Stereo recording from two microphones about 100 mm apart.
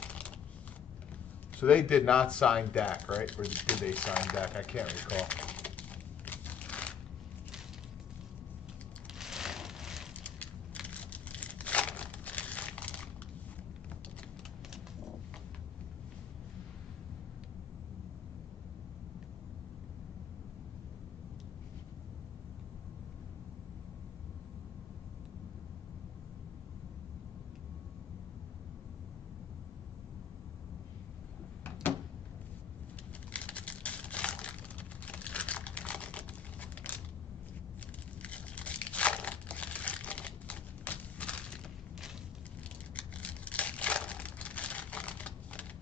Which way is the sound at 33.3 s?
15° left (ahead or behind).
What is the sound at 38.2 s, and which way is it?
Crumpling, 15° left (ahead or behind).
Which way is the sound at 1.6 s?
10° left (ahead or behind).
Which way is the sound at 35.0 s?
15° left (ahead or behind).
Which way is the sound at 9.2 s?
5° right (ahead or behind).